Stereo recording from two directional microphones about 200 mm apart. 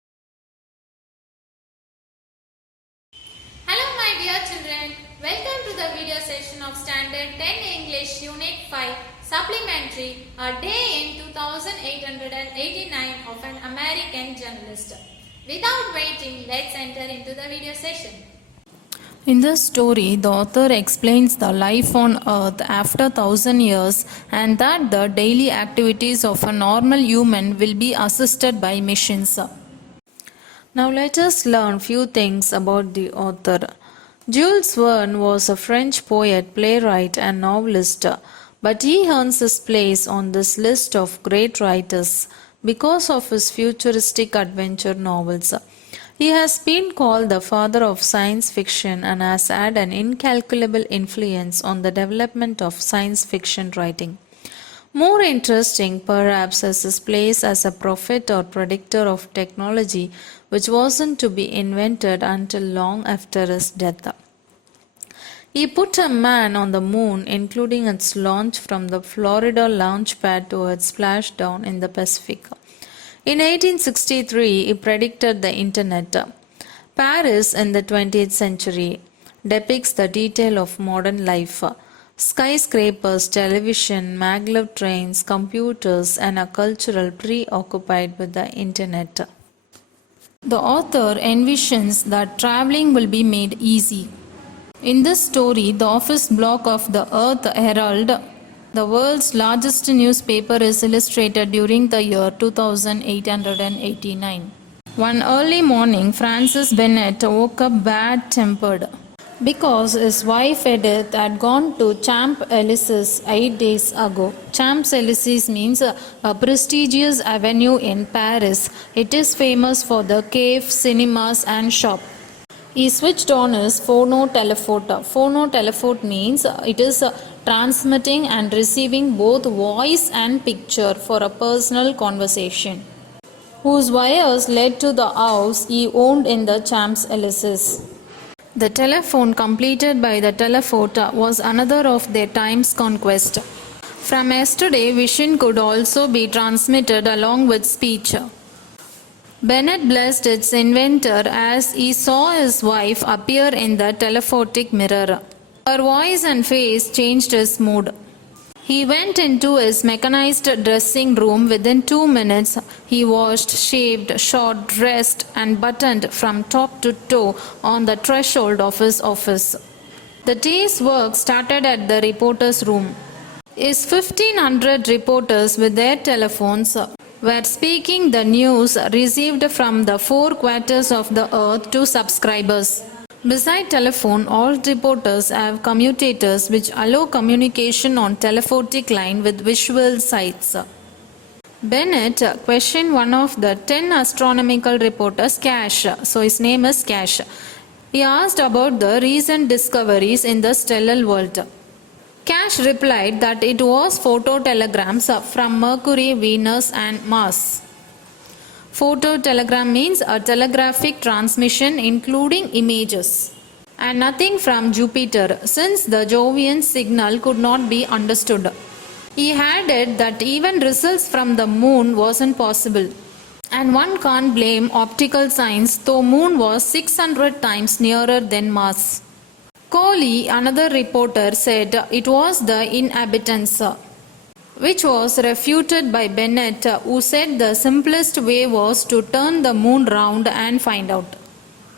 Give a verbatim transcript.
Hello my dear children, welcome to the video session of Standard ten English Unit five Supplementary, a day in two thousand eight hundred eighty-nine of an American journalist. Without waiting, let's enter into the video session. In this story, the author explains the life on Earth after thousand years and that the daily activities of a normal human will be assisted by machines. Now let us learn few things about the author. Jules Verne was a French poet, playwright and novelist, but he earns his place on this list of great writers because of his futuristic adventure novels. He has been called the father of science fiction and has had an incalculable influence on the development of science fiction writing. More interesting, perhaps, is his place as a prophet or predictor of technology which wasn't to be invented until long after his death. He put a man on the moon, including its launch from the Florida launch pad to its splashdown in the Pacific. In eighteen sixty-three, he predicted the internet. Paris in the twentieth century depicts the detail of modern life. Skyscrapers, television, maglev trains, computers, and a cultural preoccupied with the internet. The author envisions that traveling will be made easy. In this story, the office block of the Earth Herald, the world's largest newspaper, is illustrated during the year two thousand eight hundred eighty-nine. One early morning, Francis Bennett woke up bad-tempered because his wife Edith had gone to Champs-Élysées eight days ago. Champs-Élysées means a, a prestigious avenue in Paris. It is famous for the cafes, cinemas and shops. He switched on his phono-telephote. Phono-telephote means it is transmitting and receiving both voice and picture for a personal conversation, whose wires led to the house he owned in the Champs-Élysées. The telephone completed by the telephote was another of their time's conquest. From yesterday, vision could also be transmitted along with speech. Bennett blessed its inventor as he saw his wife appear in the telephotic mirror. Her voice and face changed his mood. He went into his mechanized dressing room. Within two minutes, he washed, shaved, shot, dressed, and buttoned from top to toe on the threshold of his office. The day's work started at the reporter's room. His fifteen hundred reporters with their telephones were speaking the news received from the four quarters of the earth to subscribers. Beside telephone, all reporters have commutators which allow communication on telephotic line with visual sights. Bennett questioned one of the ten astronomical reporters, Cash, so his name is Cash. He asked about the recent discoveries in the stellar world. Cash replied that it was phototelegrams from Mercury, Venus and Mars. Phototelegram means a telegraphic transmission including images, and nothing from Jupiter, since the Jovian signal could not be understood. He added that even results from the moon wasn't possible, and one can't blame optical science, though moon was six hundred times nearer than Mars. Coley, another reporter, said it was the inhabitants, which was refuted by Bennett, who said the simplest way was to turn the moon round and find out.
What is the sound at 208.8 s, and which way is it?
A woman's voice, 50° left (ahead or behind).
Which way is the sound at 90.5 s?
40° left (ahead or behind).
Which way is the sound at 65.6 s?
50° left (ahead or behind).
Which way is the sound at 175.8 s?
55° left (ahead or behind).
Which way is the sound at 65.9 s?
50° left (ahead or behind).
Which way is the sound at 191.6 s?
50° left (ahead or behind).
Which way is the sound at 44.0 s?
50° left (ahead or behind).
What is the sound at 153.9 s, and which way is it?
Speech, 55° left (ahead or behind).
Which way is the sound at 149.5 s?
55° left (ahead or behind).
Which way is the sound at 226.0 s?
40° left (ahead or behind).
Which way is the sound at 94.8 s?
45° left (ahead or behind).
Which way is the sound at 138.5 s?
50° left (ahead or behind).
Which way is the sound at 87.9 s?
50° left (ahead or behind).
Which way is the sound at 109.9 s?
35° left (ahead or behind).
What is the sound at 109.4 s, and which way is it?
Speech, 35° left (ahead or behind).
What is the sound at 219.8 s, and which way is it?
A woman's voice, 50° left (ahead or behind).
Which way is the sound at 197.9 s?
50° left (ahead or behind).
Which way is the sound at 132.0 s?
25° left (ahead or behind).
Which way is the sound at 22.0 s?
50° left (ahead or behind).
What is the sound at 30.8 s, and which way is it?
A woman's voice, 50° left (ahead or behind).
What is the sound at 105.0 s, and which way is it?
A woman's voice, 45° left (ahead or behind).